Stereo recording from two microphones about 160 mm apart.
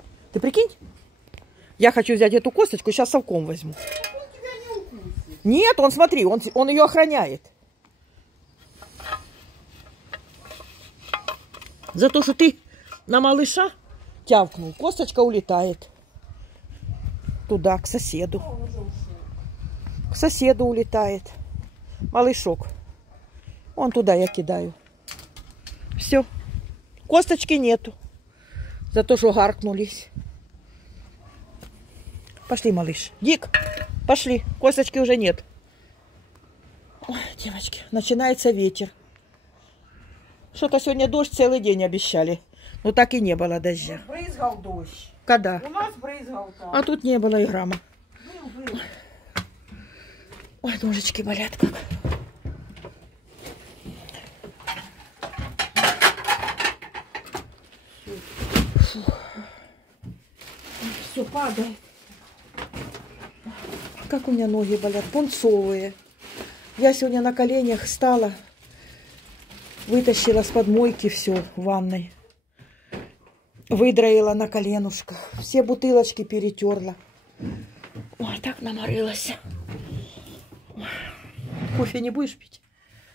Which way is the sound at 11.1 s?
35° right (ahead or behind).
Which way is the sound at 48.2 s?
30° left (ahead or behind).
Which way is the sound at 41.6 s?
35° left (ahead or behind).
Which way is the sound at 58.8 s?
35° left (ahead or behind).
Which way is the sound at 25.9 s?
10° right (ahead or behind).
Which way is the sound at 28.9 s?
30° right (ahead or behind).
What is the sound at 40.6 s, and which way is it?
Speech, 40° left (ahead or behind).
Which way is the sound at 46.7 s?
35° left (ahead or behind).